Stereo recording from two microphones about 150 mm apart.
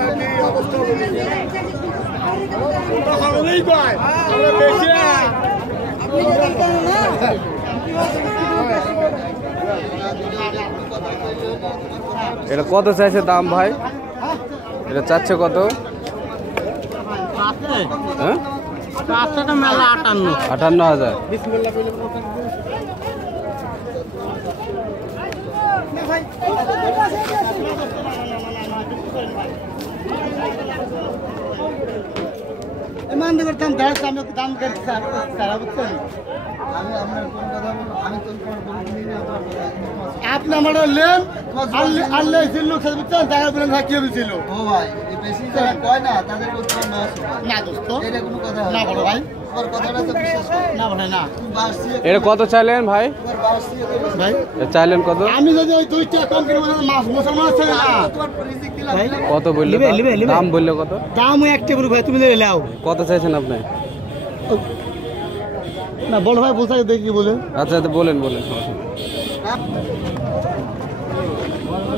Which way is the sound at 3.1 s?
75° left (ahead or behind).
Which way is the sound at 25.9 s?
70° left (ahead or behind).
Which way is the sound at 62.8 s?
10° right (ahead or behind).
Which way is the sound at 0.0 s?
75° left (ahead or behind).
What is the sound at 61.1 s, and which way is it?
Speech, 45° right (ahead or behind).